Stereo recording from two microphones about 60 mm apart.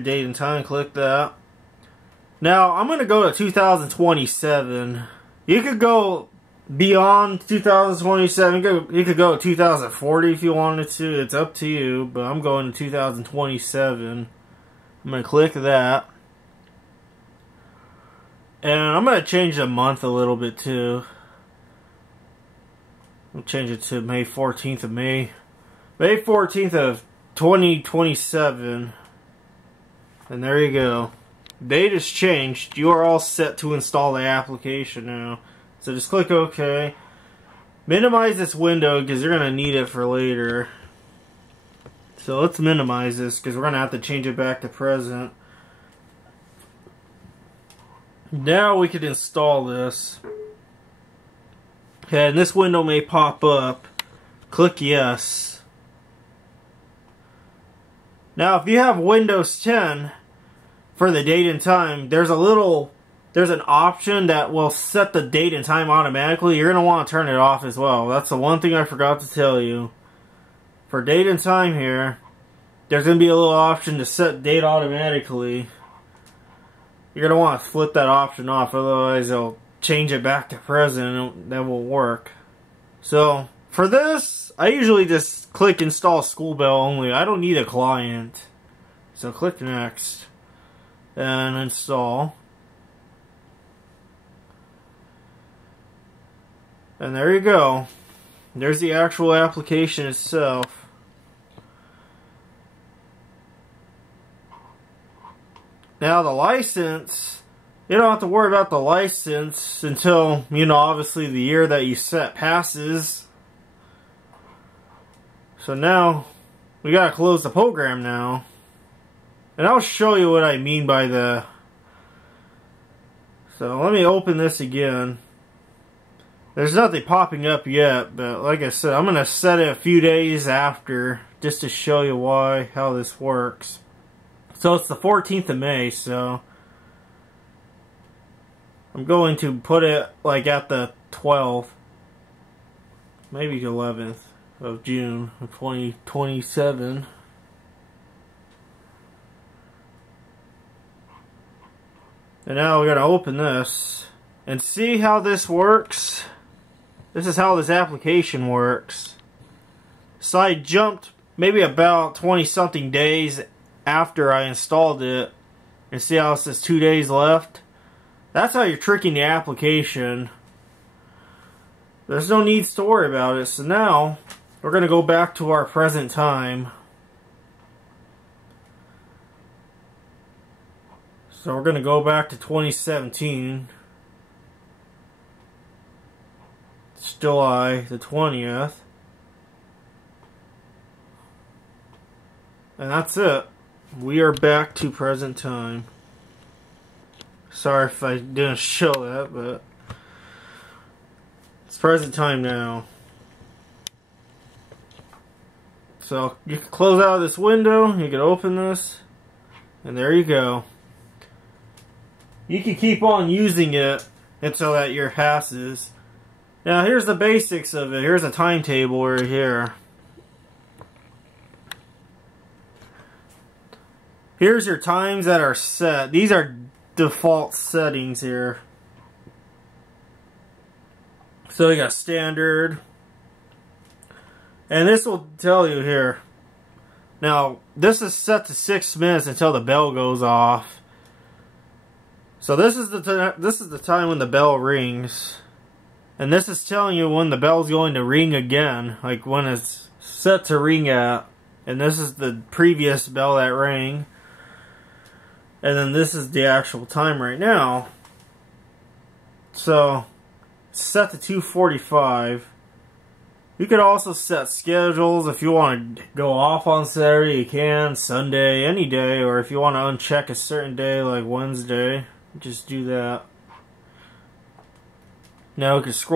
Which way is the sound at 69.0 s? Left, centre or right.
Right.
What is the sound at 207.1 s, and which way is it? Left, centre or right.
Speech, right.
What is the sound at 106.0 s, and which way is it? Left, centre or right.
Speech, right.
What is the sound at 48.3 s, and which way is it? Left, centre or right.
Speech, right.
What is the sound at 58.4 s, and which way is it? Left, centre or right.
Speech, centre.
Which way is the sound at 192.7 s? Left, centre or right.
Right.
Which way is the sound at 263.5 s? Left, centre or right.
Right.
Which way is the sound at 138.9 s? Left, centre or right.
Right.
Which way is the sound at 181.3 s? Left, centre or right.
Right.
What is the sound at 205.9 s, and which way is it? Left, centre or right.
Speech, right.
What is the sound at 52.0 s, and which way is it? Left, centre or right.
Speech, centre.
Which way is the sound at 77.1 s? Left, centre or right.
Right.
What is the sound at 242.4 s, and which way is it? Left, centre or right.
Speech, right.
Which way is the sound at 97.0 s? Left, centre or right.
Right.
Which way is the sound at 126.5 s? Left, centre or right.
Right.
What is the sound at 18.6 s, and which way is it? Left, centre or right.
Speech, right.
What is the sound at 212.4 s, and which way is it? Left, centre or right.
Speech, right.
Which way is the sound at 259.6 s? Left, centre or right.
Right.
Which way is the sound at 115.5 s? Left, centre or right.
Right.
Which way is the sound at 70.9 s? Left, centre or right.
Right.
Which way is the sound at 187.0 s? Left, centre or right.
Right.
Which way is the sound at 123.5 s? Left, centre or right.
Right.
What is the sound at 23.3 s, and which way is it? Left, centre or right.
Speech, right.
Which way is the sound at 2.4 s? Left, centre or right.
Right.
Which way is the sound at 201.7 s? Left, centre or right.
Centre.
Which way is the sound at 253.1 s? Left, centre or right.
Right.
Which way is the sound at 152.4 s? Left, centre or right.
Right.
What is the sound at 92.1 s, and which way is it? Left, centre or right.
Speech, right.